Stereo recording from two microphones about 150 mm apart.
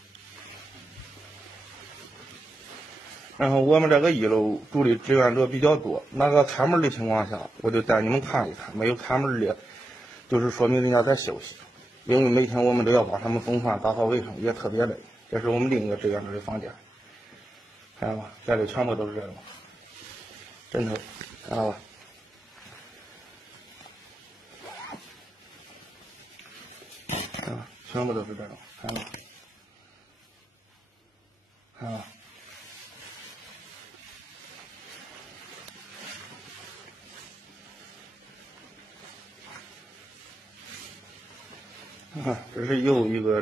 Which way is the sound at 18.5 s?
Centre (ahead or behind).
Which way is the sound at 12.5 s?
5° left (ahead or behind).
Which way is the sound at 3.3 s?
Centre (ahead or behind).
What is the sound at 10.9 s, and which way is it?
A man's voice, 25° left (ahead or behind).